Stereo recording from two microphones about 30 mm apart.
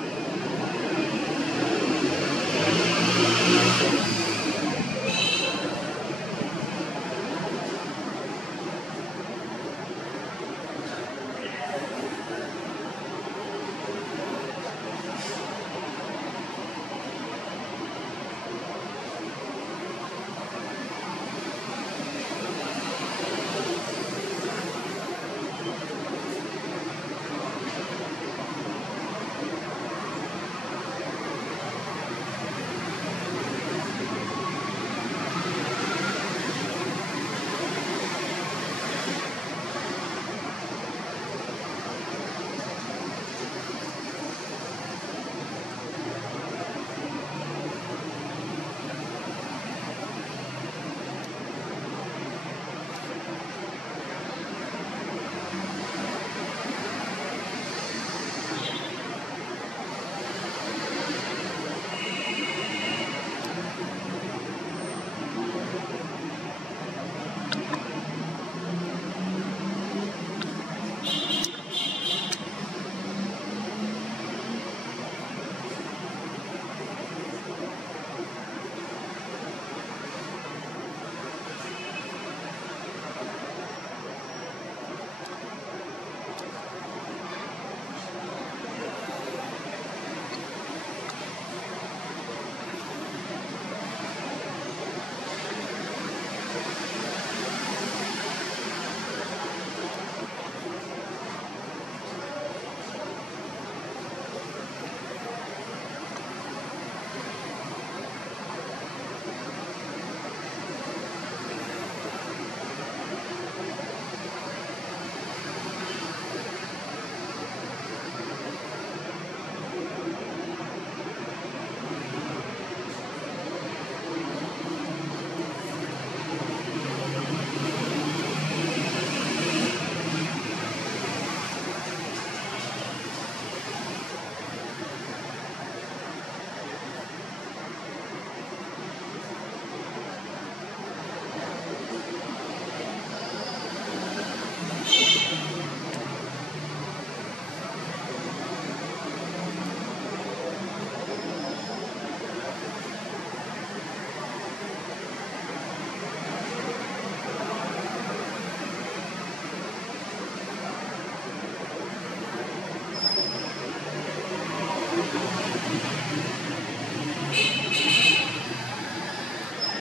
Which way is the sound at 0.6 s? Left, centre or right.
Centre.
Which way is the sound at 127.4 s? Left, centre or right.
Centre.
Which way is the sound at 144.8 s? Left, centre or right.
Left.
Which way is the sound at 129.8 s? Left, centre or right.
Centre.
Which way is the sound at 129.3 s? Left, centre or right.
Left.